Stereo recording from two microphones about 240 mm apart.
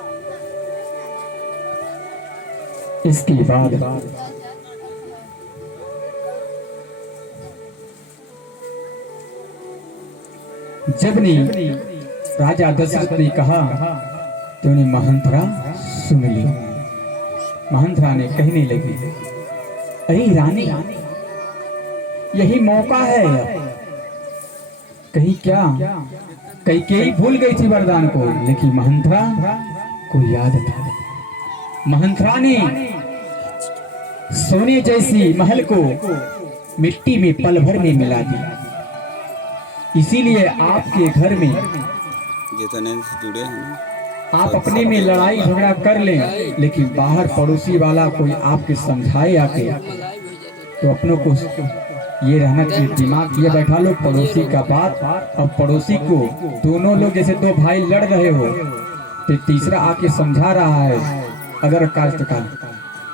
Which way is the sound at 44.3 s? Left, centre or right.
Left.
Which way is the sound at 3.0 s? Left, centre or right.
Left.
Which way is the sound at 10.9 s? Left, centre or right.
Left.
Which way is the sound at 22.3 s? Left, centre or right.
Left.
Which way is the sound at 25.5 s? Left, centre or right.
Left.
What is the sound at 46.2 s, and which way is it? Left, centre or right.
Speech, left.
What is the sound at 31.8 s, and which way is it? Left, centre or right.
A man's voice, left.